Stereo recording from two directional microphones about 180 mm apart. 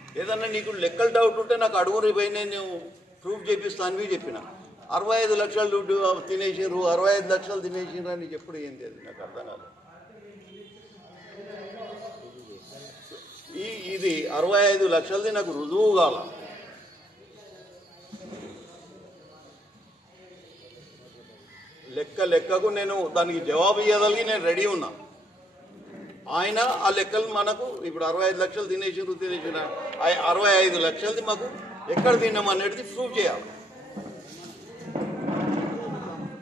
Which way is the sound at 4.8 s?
5° left (ahead or behind).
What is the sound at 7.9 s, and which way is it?
A man's voice, 5° left (ahead or behind).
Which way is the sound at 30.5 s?
30° left (ahead or behind).